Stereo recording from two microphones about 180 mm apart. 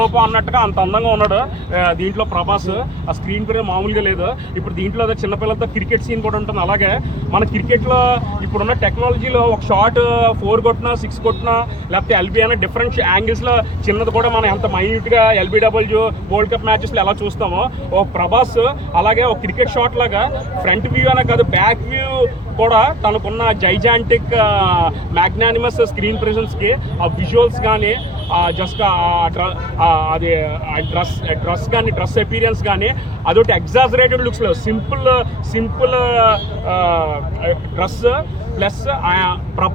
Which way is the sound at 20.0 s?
25° right (ahead or behind).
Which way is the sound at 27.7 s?
30° right (ahead or behind).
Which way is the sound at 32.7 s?
25° right (ahead or behind).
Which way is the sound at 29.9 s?
25° right (ahead or behind).